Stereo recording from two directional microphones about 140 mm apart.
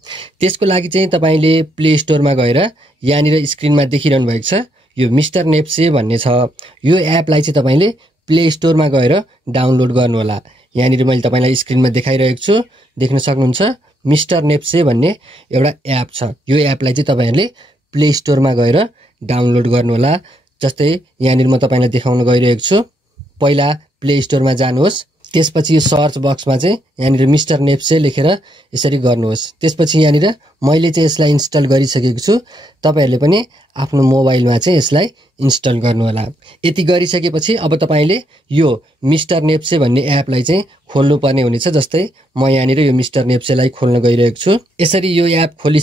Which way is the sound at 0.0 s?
35° right (ahead or behind).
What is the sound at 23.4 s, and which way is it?
Speech, 35° right (ahead or behind).